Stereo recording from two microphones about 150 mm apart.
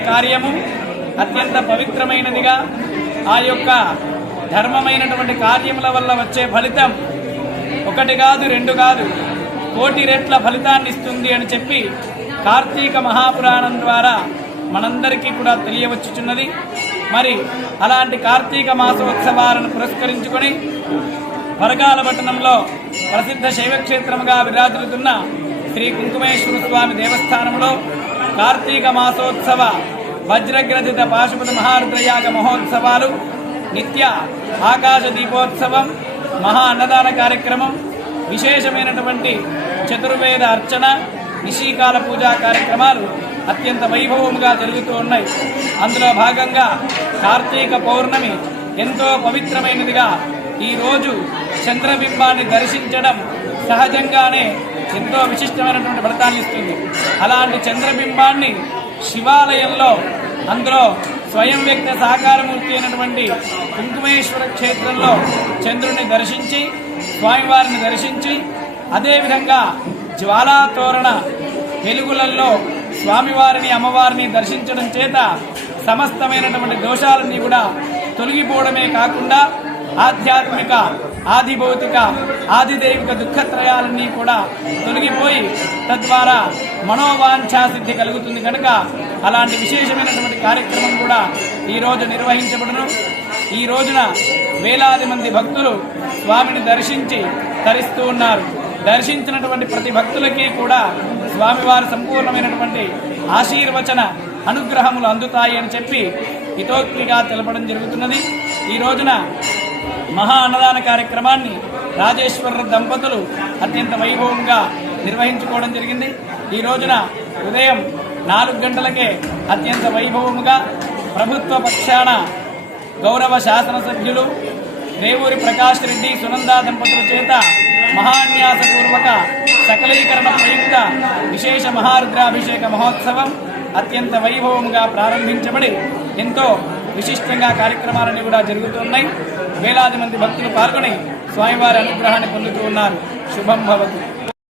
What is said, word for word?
కార్యము అత్యంత పవిత్రమైనదిగా ఆ యొక్క ధర్మమైనటువంటి కార్యముల వల్ల వచ్చే ఫలితం ఒకటి కాదు రెండు కాదు కోటి రెట్ల ఫలితాన్ని ఇస్తుంది అని చెప్పి కార్తీక మహాపురాణం ద్వారా మనందరికీ కూడా తెలియవచ్చుచున్నది. మరి అలాంటి కార్తీక మాసోత్సవాలను పురస్కరించుకొని పరకాల పట్టణంలో ప్రసిద్ధ శైవక్షేత్రముగా విరాజిల్లుతున్న శ్రీ కుంకుమేశ్వర స్వామి దేవస్థానంలో కార్తీక మాసోత్సవ వజ్రగ్రథిత పాశుపత మహారుద్రయాగ మహోత్సవాలు, నిత్య ఆకాశ దీపోత్సవం, మహా అన్నదాన కార్యక్రమం, విశేషమైనటువంటి చతుర్వేద అర్చన, నిశీకాల పూజా కార్యక్రమాలు అత్యంత వైభవముగా జరుగుతూ ఉన్నాయి. అందులో భాగంగా కార్తీక పౌర్ణమి ఎంతో పవిత్రమైనదిగా ఈరోజు చంద్రబింబాన్ని దర్శించడం సహజంగానే ఎంతో విశిష్టమైనటువంటి ఫలితాన్ని ఇస్తుంది. అలాంటి చంద్రబింబాన్ని శివాలయంలో అందులో స్వయం వ్యక్త సాకారమూర్తి అయినటువంటి కుంకుమేశ్వర క్షేత్రంలో చంద్రుని దర్శించి స్వామివారిని దర్శించి అదేవిధంగా జ్వాలాతోరణ వెలుగులలో స్వామివారిని అమ్మవారిని దర్శించడం చేత సమస్తమైనటువంటి దోషాలన్నీ కూడా తొలగిపోవడమే కాకుండా ఆధ్యాత్మిక ఆది భౌతిక ఆదిదైవిక దుఃఖత్రయాలన్నీ కూడా తొలగిపోయి తద్వారా మనోవాంఛా సిద్ధి కలుగుతుంది కనుక అలాంటి విశేషమైనటువంటి కార్యక్రమం కూడా ఈరోజు నిర్వహించబడును. ఈ రోజున వేలాది మంది భక్తులు స్వామిని దర్శించి తరిస్తూ ఉన్నారు. దర్శించినటువంటి ప్రతి భక్తులకి కూడా స్వామివారి సంపూర్ణమైనటువంటి ఆశీర్వచన అనుగ్రహములు అందుతాయి అని చెప్పి హితోక్తిగా తెలపడం జరుగుతున్నది. ఈ రోజున మహా అన్నదాన కార్యక్రమాన్ని రాజేశ్వర దంపతులు అత్యంత వైభవంగా నిర్వహించుకోవడం జరిగింది. ఈ రోజున ఉదయం నాలుగు గంటలకే అత్యంత వైభవముగా ప్రభుత్వ పక్షాన గౌరవ శాసనసభ్యులు రేవూరి ప్రకాష్ రెడ్డి సునందా దంపతుల చేత మహాన్యాసపూర్వక సకలీకరణ ప్రయుక్త విశేష మహారుద్రాభిషేక మహోత్సవం అత్యంత వైభవముగా ప్రారంభించబడి ఎంతో విశిష్టంగా కార్యక్రమాలన్నీ కూడా జరుగుతున్నాయి. వేలాది మంది భక్తులు పాల్గొని స్వామివారి అనుగ్రహాన్ని పొందుతూ ఉన్నారు. శుభం భవతు.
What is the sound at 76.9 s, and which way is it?
A man's voice, 40° right (ahead or behind).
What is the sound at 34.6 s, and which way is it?
A man's voice, 40° right (ahead or behind).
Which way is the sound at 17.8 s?
40° right (ahead or behind).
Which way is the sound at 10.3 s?
35° right (ahead or behind).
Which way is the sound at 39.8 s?
40° right (ahead or behind).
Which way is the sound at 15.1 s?
40° right (ahead or behind).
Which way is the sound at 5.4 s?
40° right (ahead or behind).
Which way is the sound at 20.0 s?
40° right (ahead or behind).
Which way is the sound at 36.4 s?
40° right (ahead or behind).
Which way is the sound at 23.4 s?
40° right (ahead or behind).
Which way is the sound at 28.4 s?
40° right (ahead or behind).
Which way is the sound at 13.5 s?
40° right (ahead or behind).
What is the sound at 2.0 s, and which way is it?
A man's voice, 40° right (ahead or behind).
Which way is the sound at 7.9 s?
40° right (ahead or behind).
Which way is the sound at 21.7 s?
40° right (ahead or behind).